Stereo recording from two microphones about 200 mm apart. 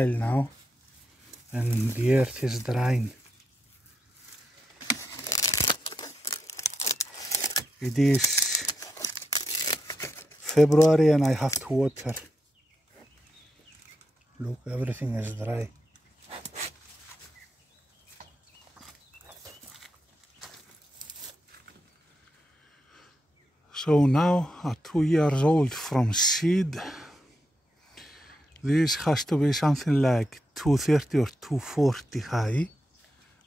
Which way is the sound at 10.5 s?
Centre (ahead or behind).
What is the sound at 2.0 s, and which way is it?
Speech, 5° right (ahead or behind).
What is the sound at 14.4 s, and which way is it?
Speech, 5° right (ahead or behind).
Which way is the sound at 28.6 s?
Centre (ahead or behind).